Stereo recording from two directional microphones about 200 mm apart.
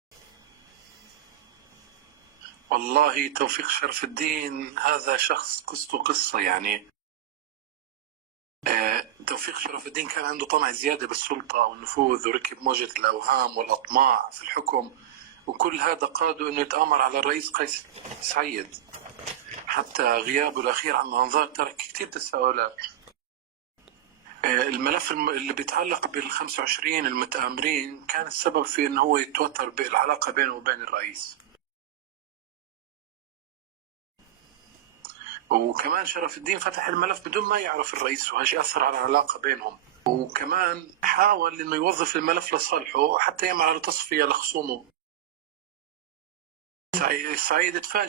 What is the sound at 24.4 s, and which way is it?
Speech, 45° right (ahead or behind).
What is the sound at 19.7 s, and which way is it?
Speech, 50° right (ahead or behind).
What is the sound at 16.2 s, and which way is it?
Speech, 50° right (ahead or behind).